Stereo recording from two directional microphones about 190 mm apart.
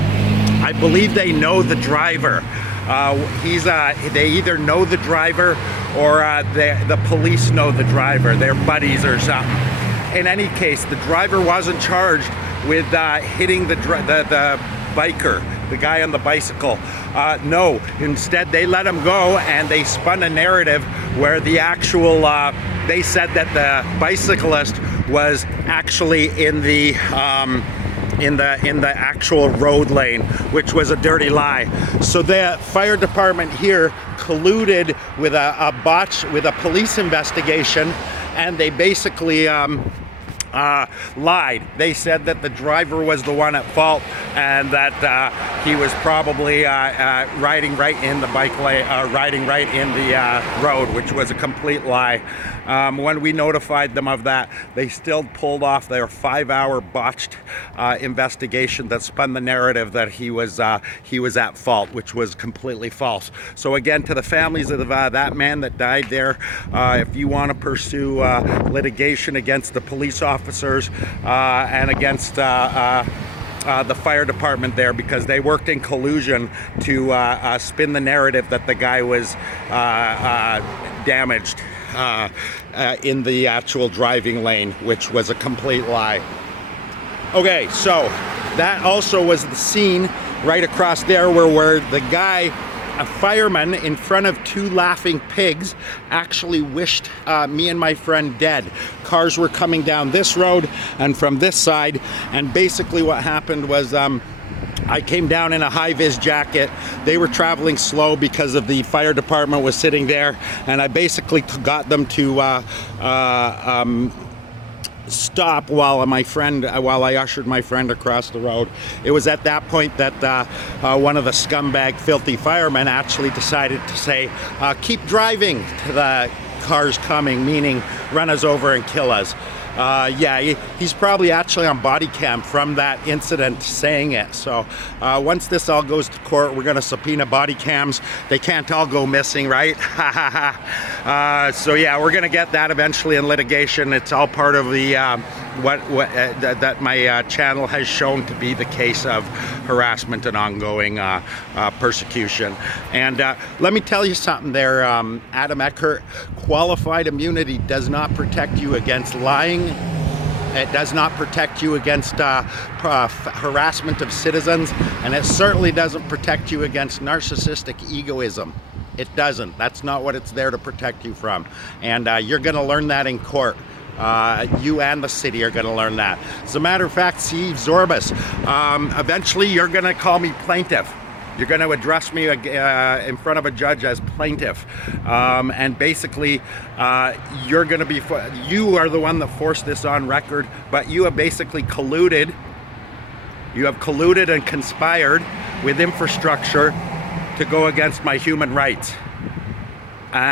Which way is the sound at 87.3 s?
10° left (ahead or behind).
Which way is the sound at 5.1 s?
20° left (ahead or behind).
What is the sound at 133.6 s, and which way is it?
A man's voice, 10° left (ahead or behind).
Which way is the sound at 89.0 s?
10° left (ahead or behind).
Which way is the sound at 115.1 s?
15° left (ahead or behind).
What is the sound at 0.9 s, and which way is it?
Speech, 10° left (ahead or behind).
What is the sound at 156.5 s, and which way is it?
Speech, 5° left (ahead or behind).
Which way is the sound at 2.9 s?
10° left (ahead or behind).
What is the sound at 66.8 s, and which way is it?
Speech, 10° left (ahead or behind).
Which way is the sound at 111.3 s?
15° left (ahead or behind).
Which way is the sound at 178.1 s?
10° left (ahead or behind).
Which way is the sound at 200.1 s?
10° left (ahead or behind).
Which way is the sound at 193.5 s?
10° left (ahead or behind).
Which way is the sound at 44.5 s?
10° left (ahead or behind).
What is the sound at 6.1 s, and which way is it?
Speech, 10° left (ahead or behind).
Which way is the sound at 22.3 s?
10° left (ahead or behind).